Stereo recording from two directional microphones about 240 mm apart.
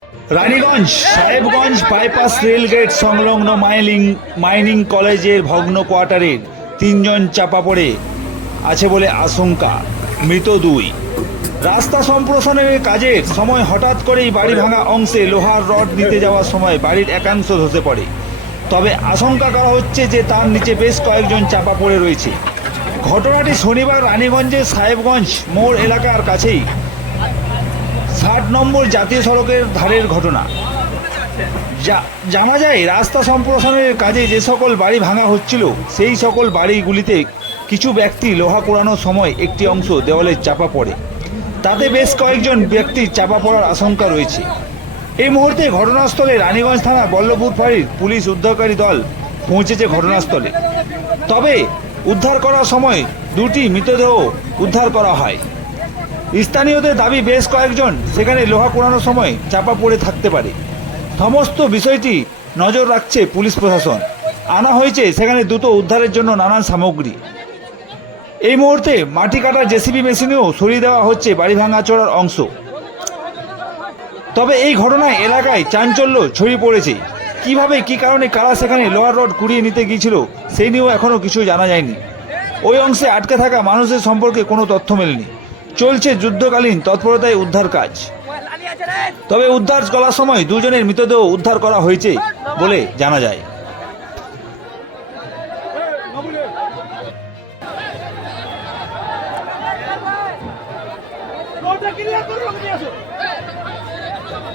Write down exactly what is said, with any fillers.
Raniganj Sahebganj bypass rail gate সংলগ্ন mining mining কলেজের ভগ্ন কোয়ার্টারের তিনজন চাপা পড়ে আছে বলে আশঙ্কা, মৃত দুই। রাস্তা সম্প্রসারণের কাজের সময় হঠাৎ করেই বাড়ি ভাঙা অংশে লোহার রড নিতে যাওয়ার সময় বাড়ির একাংশ ধসে পড়ে। তবে আশঙ্কা করা হচ্ছে যে তার নিচে বেশ কয়েকজন চাপা পড়ে রয়েছে। ঘটনাটি শনিবার রানীগঞ্জের সাহেবগঞ্জ মোড় এলাকার কাছেই ষাট নম্বর জাতীয় সড়কের ধারের ঘটনা। জানা যায় রাস্তা সম্প্রসারণের কাজে যে সকল বাড়ি ভাঙা হচ্ছিল সেই সকল বাড়িগুলিতে কিছু ব্যক্তি লোহা পোড়ানোর সময় একটি অংশ দেওয়ালে চাপা পড়ে। তাতে বেশ কয়েকজন ব্যক্তির চাপা পড়ার আশঙ্কা রয়েছে। এই মুহূর্তে ঘটনাস্থলে রানীগঞ্জ থানা বল্লভপুর ফাঁড়ির পুলিশ উদ্ধারকারী দল পৌঁছেছে ঘটনাস্থলে। তবে উদ্ধার করার সময় দুটি মৃতদেহ উদ্ধার করা হয়। স্থানীয়দের দাবি বেশ কয়েকজন সেখানে লোহা পোড়ানোর সময় চাপা পড়ে থাকতে পারে। সমস্ত বিষয়টি নজর রাখছে পুলিশ প্রশাসন। আনা হয়েছে সেখানে দ্রুত উদ্ধারের জন্য নানান সামগ্রী। এই মুহূর্তে মাটি কাটার জেসিবি মেশিনেও সরিয়ে দেওয়া হচ্ছে বাড়ি ভাঙাচোরার অংশ। তবে এই ঘটনায় এলাকায় চাঞ্চল্য ছড়িয়ে পড়েছে। কিভাবে কি কারণে কারা সেখানে লোহার রড কুড়িয়ে নিতে গিয়েছিল সেই নিয়েও এখনও কিছু জানা যায়নি। ওই অংশে আটকে থাকা মানুষের সম্পর্কে কোনো তথ্য মেলেনি। চলছে যুদ্ধকালীন তৎপরতায় উদ্ধার কাজ। তবে উদ্ধার করার সময় দুজনের মৃতদেহ উদ্ধার করা হয়েছে বলে জানা যায়।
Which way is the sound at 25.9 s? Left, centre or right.
Right.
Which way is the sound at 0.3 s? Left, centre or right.
Right.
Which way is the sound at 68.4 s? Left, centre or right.
Right.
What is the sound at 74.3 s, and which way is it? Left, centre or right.
Speech, right.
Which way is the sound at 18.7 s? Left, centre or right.
Right.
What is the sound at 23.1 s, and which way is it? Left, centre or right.
Speech, right.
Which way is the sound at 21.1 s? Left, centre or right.
Right.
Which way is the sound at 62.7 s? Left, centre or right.
Right.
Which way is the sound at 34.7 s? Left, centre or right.
Right.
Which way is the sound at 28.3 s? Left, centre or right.
Right.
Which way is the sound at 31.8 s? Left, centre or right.
Right.